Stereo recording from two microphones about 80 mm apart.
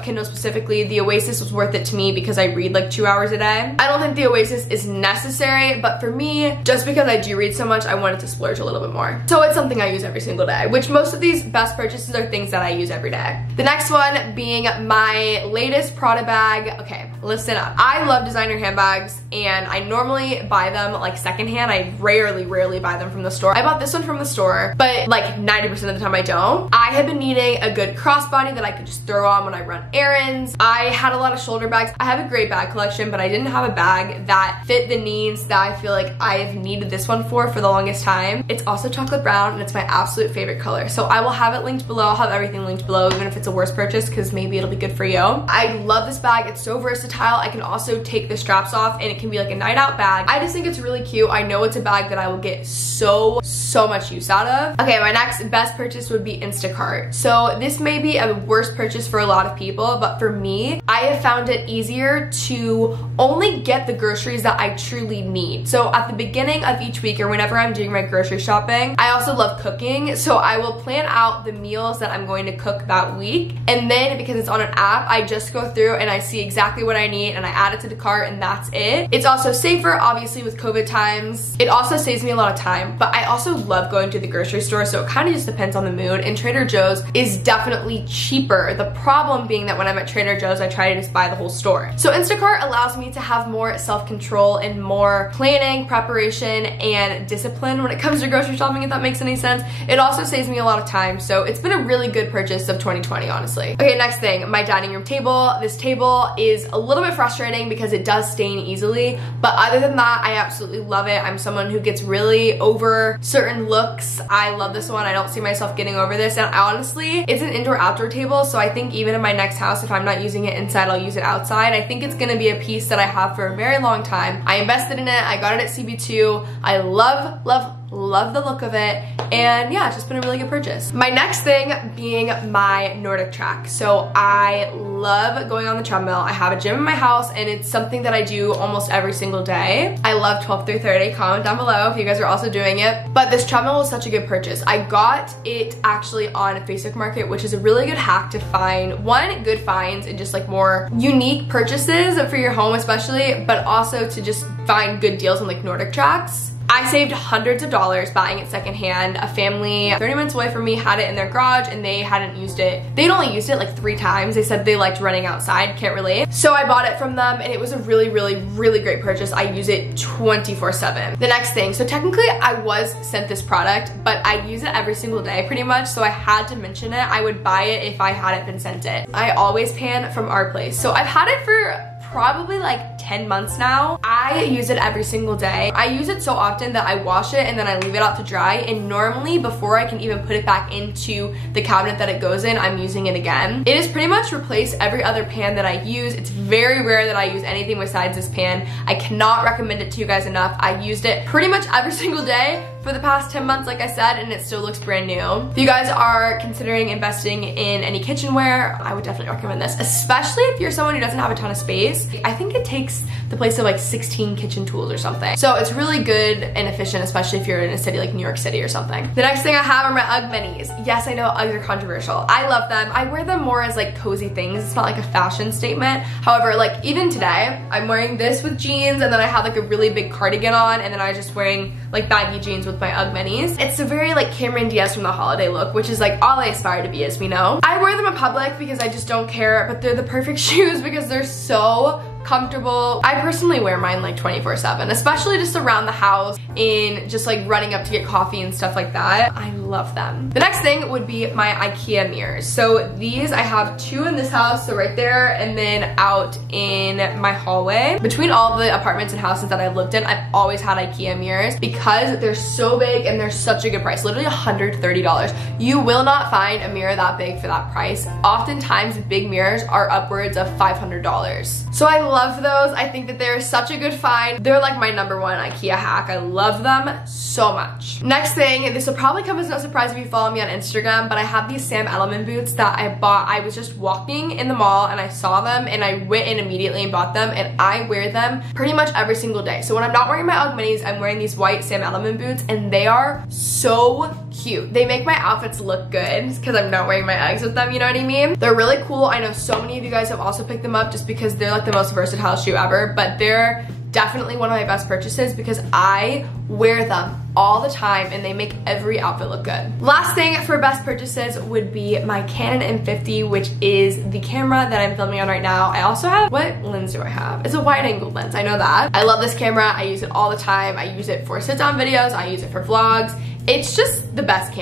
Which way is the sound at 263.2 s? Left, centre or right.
Centre.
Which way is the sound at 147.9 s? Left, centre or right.
Centre.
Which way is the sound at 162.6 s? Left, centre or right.
Centre.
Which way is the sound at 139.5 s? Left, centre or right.
Centre.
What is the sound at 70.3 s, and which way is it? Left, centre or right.
A woman's voice, centre.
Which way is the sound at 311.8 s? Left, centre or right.
Centre.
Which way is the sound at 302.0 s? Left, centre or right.
Centre.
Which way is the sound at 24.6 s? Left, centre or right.
Centre.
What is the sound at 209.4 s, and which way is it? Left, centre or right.
A woman's voice, centre.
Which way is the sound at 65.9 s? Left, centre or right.
Centre.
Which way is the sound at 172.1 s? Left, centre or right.
Centre.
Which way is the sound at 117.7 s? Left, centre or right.
Centre.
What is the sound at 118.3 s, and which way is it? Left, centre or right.
A woman's voice, centre.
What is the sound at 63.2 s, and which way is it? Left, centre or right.
A woman's voice, centre.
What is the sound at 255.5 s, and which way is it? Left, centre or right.
A woman's voice, centre.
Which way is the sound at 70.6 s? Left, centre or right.
Centre.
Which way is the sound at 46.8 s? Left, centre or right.
Centre.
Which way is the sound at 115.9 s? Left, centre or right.
Centre.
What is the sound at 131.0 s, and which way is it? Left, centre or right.
A woman's voice, centre.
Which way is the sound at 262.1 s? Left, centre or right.
Centre.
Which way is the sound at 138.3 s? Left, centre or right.
Centre.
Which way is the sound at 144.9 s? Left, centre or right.
Centre.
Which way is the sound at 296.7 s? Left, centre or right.
Centre.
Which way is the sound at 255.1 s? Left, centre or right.
Right.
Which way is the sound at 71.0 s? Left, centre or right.
Centre.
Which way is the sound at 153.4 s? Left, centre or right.
Centre.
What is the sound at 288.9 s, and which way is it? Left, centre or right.
A woman's voice, centre.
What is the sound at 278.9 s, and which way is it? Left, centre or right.
A woman's voice, centre.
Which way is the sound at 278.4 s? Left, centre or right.
Centre.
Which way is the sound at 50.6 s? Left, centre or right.
Centre.